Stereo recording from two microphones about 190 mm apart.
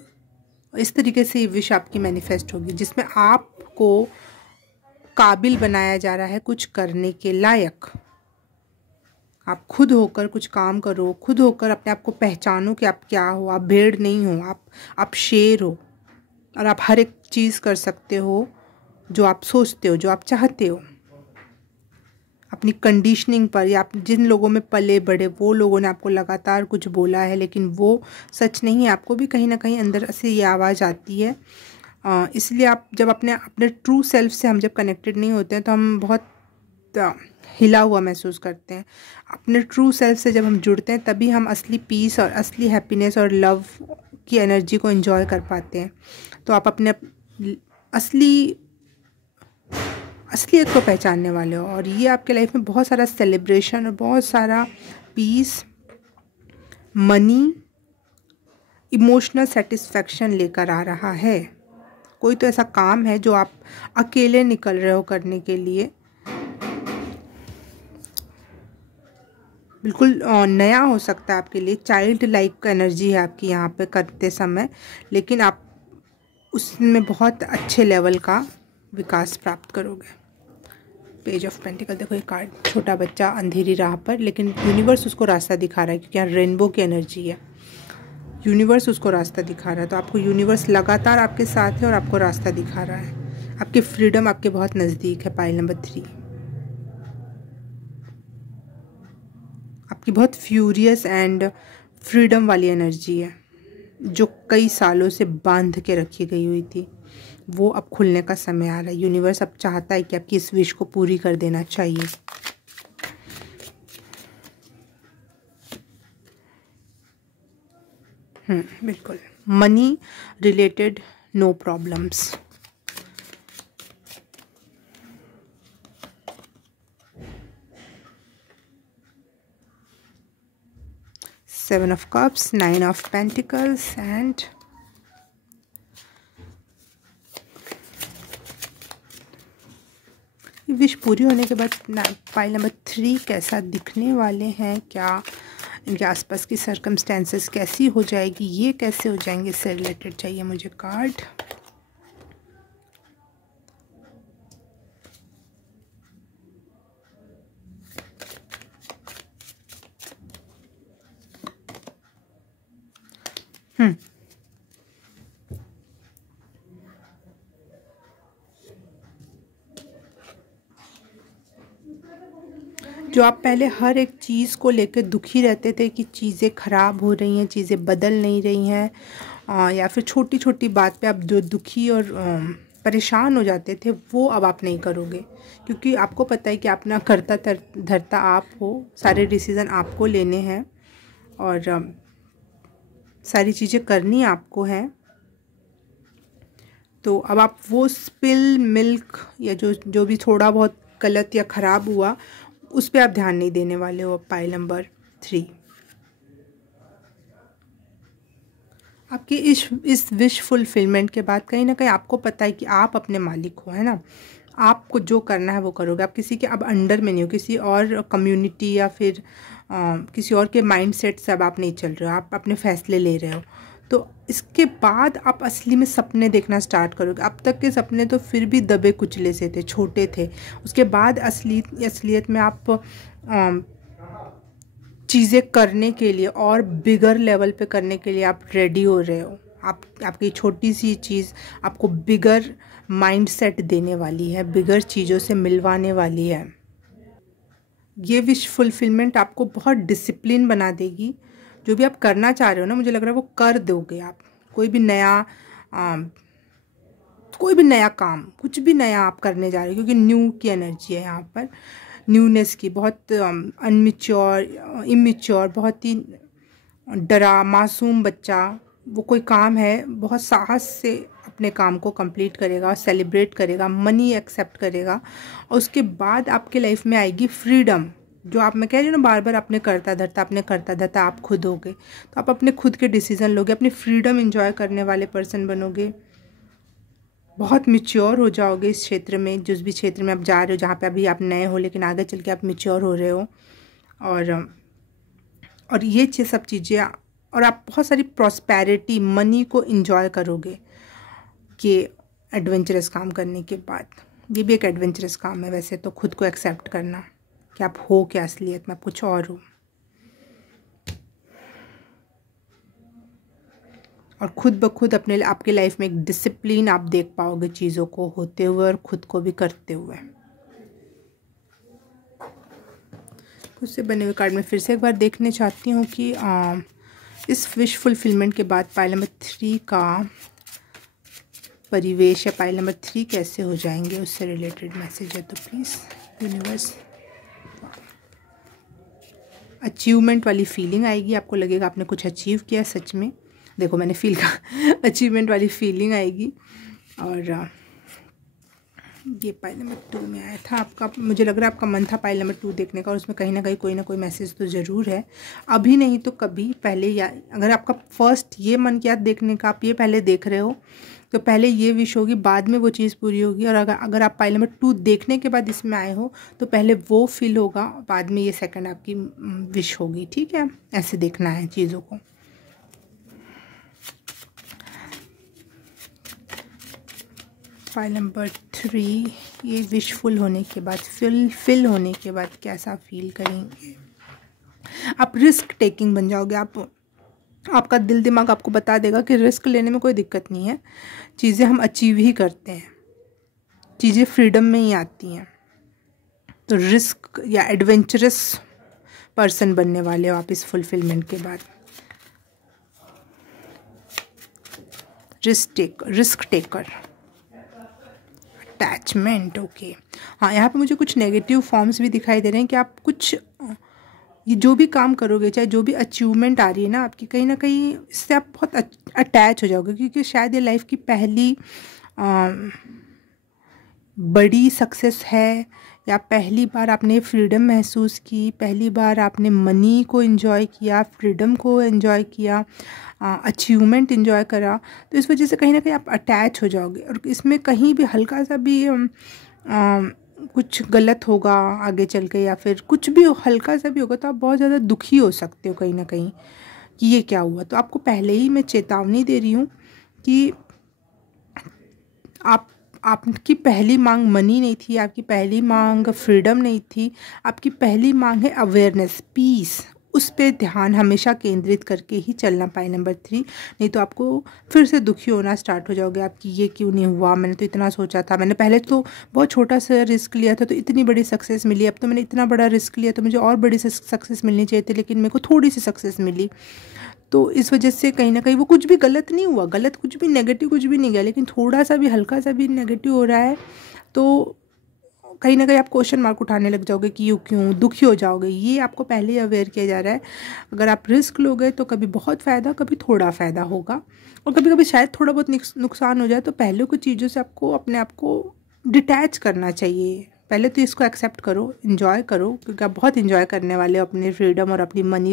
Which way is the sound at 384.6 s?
60° left (ahead or behind).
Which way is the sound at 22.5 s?
60° left (ahead or behind).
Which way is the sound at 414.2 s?
60° left (ahead or behind).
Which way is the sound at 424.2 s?
65° left (ahead or behind).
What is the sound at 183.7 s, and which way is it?
Speech, 60° left (ahead or behind).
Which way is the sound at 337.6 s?
65° left (ahead or behind).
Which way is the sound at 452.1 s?
65° left (ahead or behind).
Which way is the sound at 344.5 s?
55° left (ahead or behind).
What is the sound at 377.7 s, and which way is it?
A woman's voice, 70° left (ahead or behind).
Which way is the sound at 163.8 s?
60° left (ahead or behind).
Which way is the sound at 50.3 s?
60° left (ahead or behind).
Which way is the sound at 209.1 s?
50° left (ahead or behind).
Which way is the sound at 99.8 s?
60° left (ahead or behind).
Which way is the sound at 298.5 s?
60° left (ahead or behind).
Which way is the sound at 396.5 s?
65° left (ahead or behind).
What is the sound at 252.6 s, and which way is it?
Speech, 60° left (ahead or behind).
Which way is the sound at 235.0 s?
55° left (ahead or behind).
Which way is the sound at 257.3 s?
55° left (ahead or behind).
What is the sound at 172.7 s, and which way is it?
A woman's voice, 50° left (ahead or behind).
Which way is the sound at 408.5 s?
65° left (ahead or behind).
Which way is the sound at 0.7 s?
60° left (ahead or behind).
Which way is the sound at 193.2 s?
65° left (ahead or behind).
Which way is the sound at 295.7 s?
60° left (ahead or behind).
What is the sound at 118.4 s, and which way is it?
Speech, 60° left (ahead or behind).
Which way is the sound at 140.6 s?
60° left (ahead or behind).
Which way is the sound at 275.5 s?
60° left (ahead or behind).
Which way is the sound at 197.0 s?
60° left (ahead or behind).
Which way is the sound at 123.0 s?
10° left (ahead or behind).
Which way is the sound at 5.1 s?
65° left (ahead or behind).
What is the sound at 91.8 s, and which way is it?
Speech, 60° left (ahead or behind).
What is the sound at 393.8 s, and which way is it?
A woman's voice, 65° left (ahead or behind).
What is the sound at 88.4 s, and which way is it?
Speech, 50° left (ahead or behind).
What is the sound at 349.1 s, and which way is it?
Speech, 55° left (ahead or behind).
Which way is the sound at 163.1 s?
65° left (ahead or behind).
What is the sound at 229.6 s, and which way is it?
A woman's voice, 60° left (ahead or behind).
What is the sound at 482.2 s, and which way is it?
Speech, 55° left (ahead or behind).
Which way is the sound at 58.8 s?
60° left (ahead or behind).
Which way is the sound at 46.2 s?
65° left (ahead or behind).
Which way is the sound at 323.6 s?
50° left (ahead or behind).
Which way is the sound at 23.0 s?
60° left (ahead or behind).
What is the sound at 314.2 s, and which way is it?
Speech, 65° left (ahead or behind).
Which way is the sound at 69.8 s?
60° left (ahead or behind).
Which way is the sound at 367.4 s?
55° left (ahead or behind).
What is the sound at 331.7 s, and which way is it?
Speech, 60° left (ahead or behind).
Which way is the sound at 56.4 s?
55° left (ahead or behind).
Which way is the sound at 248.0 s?
55° left (ahead or behind).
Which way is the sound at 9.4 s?
60° left (ahead or behind).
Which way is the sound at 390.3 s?
60° left (ahead or behind).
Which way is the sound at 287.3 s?
60° left (ahead or behind).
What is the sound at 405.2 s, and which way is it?
A woman's voice, 65° left (ahead or behind).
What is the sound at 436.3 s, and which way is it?
Speech, 65° left (ahead or behind).